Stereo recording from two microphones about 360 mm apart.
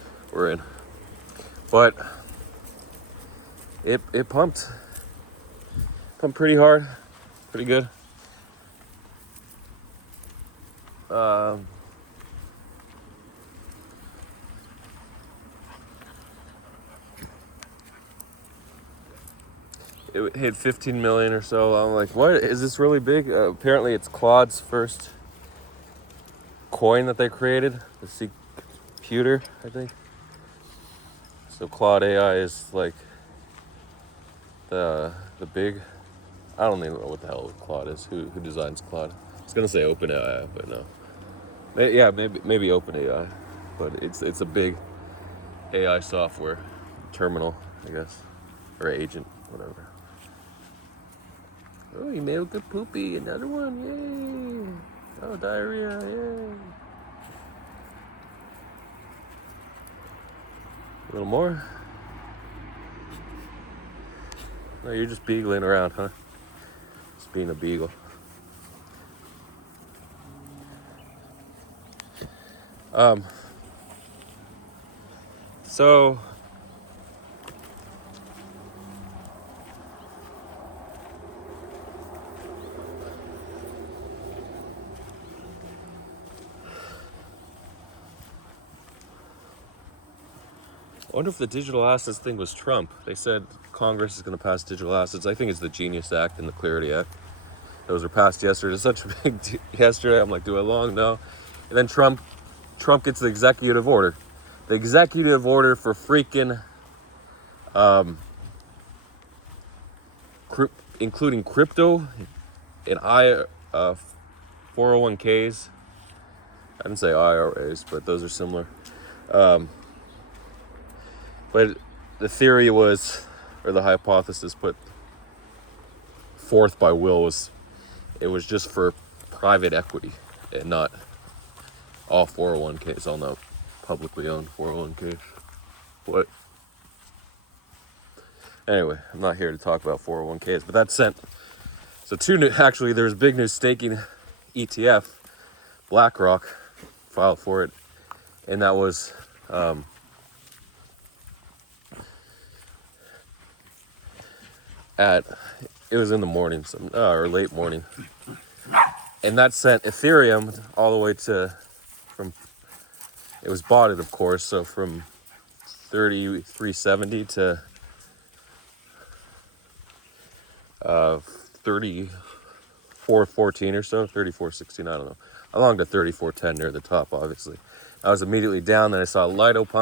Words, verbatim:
we're in. But it it pumped. Pumped pretty hard, pretty good. Uh, it hit fifteen million or so. I'm like, what is this really big? Uh, apparently it's Claude's first coin that they created, the Secutor, I think. So Claude A I is like the the big, I don't even know what the hell Claude is. Who who designs Claude? I was gonna say OpenAI, but no. Yeah, maybe maybe OpenAI, but it's it's a big A I software terminal, I guess, or agent, whatever. Oh, you made a good poopy, another one, yay! Oh, diarrhea, yay! A little more. No, you're just beagling around, huh? Just being a beagle. Um, so, I wonder if the digital assets thing was Trump. They said Congress is going to pass digital assets. I think it's the Genius Act and the Clarity Act. Those were passed yesterday. It's such a big deal yesterday. I'm like, do I long? No. And then Trump Trump gets the executive order. The executive order for freaking, um, cri- including crypto and I, uh, four oh one k's. I didn't say I R As, but those are similar. Um, but the theory was, or the hypothesis put forth by Will was, it was just for private equity and not all four oh one k's, all not publicly owned four oh one k's. What? Anyway, I'm not here to talk about four oh one k's, but that sent, so two new, actually there's big new staking E T F, BlackRock filed for it, and that was, um, at, it was in the morning, some, uh, or late morning, and that sent Ethereum all the way to, from, it was bought it of course, so from thirty-three seventy to uh, thirty-four fourteen or so, thirty-four sixteen, I don't know. I longed to thirty-four ten near the top, obviously. I was immediately down, then I saw Lido pump.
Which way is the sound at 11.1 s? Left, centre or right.
Centre.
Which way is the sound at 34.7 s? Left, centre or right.
Centre.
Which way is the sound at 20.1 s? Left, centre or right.
Centre.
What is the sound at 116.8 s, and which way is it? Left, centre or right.
Speech, centre.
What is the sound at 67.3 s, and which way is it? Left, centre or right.
Speech, centre.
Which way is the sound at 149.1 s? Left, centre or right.
Centre.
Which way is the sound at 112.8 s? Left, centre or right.
Centre.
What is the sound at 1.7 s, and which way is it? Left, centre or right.
Speech, centre.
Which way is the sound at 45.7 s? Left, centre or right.
Centre.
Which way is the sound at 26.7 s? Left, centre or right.
Centre.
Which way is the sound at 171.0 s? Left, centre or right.
Centre.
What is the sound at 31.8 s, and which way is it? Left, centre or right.
Speech, centre.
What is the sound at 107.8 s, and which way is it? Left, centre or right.
Speech, centre.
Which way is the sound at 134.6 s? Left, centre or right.
Right.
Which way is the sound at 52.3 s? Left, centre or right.
Centre.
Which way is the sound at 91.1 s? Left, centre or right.
Centre.